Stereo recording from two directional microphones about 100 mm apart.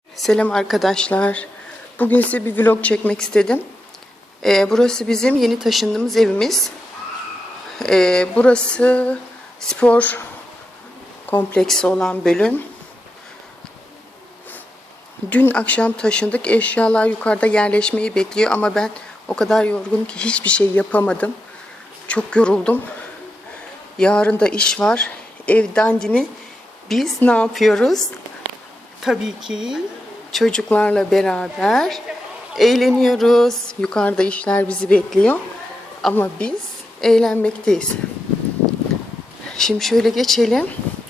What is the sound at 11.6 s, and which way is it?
Speech, 5° left (ahead or behind).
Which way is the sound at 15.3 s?
15° left (ahead or behind).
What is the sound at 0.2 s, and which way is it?
Speech, 10° left (ahead or behind).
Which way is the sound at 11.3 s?
15° left (ahead or behind).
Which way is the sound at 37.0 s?
5° left (ahead or behind).